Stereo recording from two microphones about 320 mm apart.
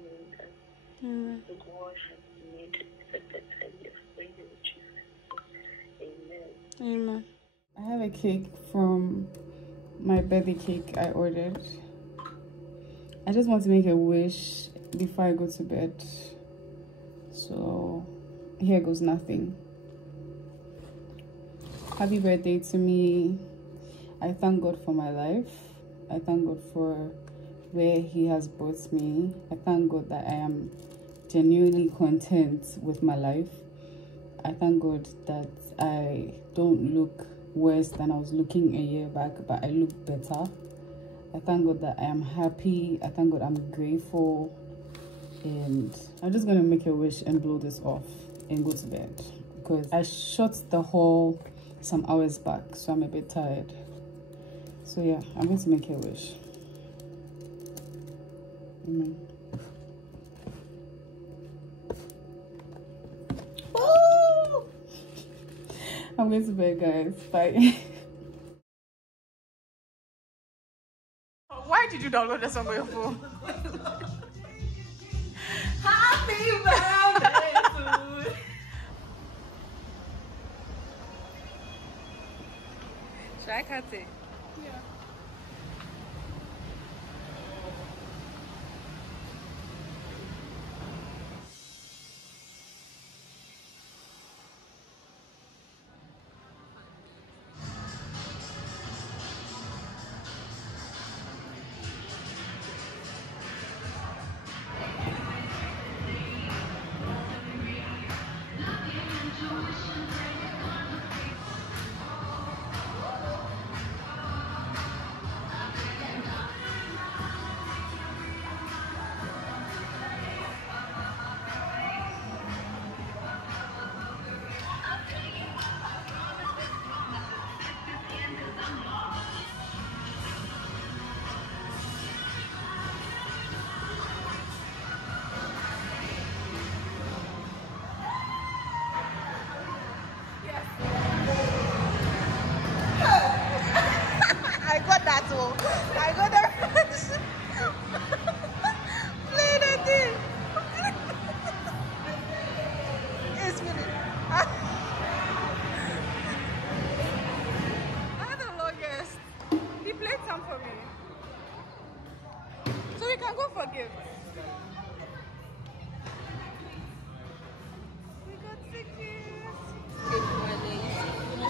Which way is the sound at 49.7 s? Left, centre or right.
Centre.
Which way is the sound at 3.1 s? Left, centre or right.
Centre.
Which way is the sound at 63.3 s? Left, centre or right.
Centre.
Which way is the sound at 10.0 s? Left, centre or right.
Centre.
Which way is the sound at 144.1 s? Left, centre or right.
Centre.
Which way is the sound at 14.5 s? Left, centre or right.
Centre.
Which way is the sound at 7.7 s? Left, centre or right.
Centre.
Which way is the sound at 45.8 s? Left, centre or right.
Centre.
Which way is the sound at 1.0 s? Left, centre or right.
Centre.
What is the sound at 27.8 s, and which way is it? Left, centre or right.
A woman's voice, centre.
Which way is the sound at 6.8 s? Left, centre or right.
Centre.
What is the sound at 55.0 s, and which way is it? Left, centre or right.
Speech, centre.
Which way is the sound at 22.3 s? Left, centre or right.
Centre.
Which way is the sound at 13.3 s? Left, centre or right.
Centre.